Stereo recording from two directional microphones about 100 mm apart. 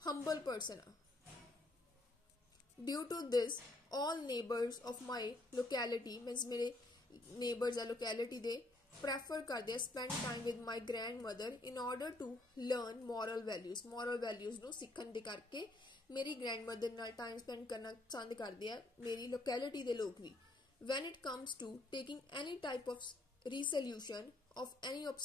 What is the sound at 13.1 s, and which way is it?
A man's voice, 45° left (ahead or behind).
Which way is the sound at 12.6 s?
45° left (ahead or behind).